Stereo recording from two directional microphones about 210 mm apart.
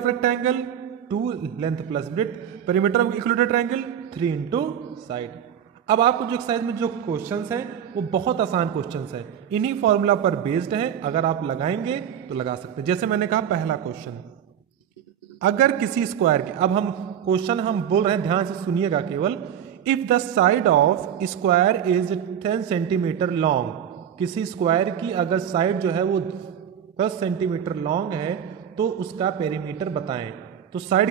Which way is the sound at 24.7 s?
25° right (ahead or behind).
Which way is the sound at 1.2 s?
25° right (ahead or behind).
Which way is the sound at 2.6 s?
45° right (ahead or behind).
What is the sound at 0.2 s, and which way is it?
A man's voice, 35° right (ahead or behind).